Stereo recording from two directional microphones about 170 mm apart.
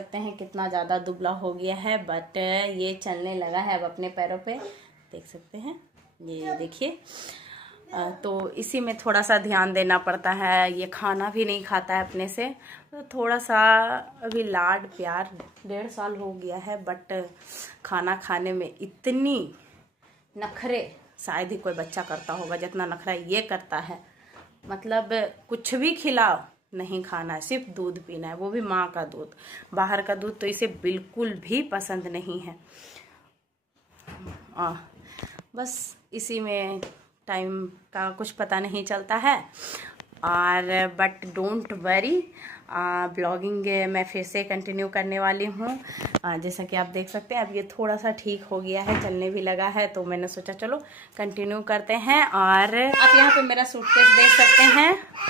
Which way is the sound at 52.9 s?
25° right (ahead or behind).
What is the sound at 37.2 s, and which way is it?
A woman's voice, 15° right (ahead or behind).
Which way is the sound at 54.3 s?
5° right (ahead or behind).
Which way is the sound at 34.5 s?
25° right (ahead or behind).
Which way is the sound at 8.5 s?
10° right (ahead or behind).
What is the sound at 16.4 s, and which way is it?
A woman's voice, 20° right (ahead or behind).